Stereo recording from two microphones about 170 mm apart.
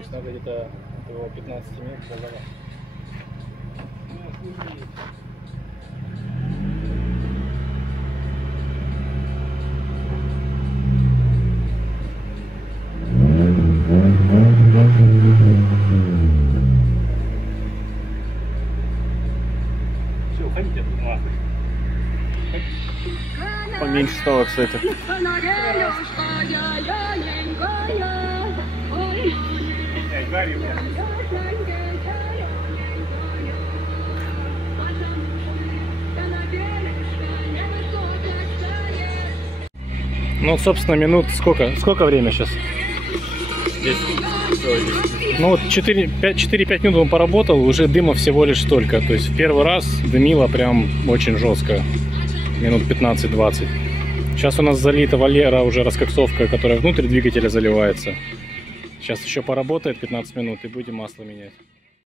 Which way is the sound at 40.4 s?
Centre (ahead or behind).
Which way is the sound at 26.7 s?
10° left (ahead or behind).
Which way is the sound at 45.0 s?
50° right (ahead or behind).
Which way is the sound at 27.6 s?
15° right (ahead or behind).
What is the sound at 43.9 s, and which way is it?
Music, 30° right (ahead or behind).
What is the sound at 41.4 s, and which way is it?
Speech, 5° left (ahead or behind).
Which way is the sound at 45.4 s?
5° left (ahead or behind).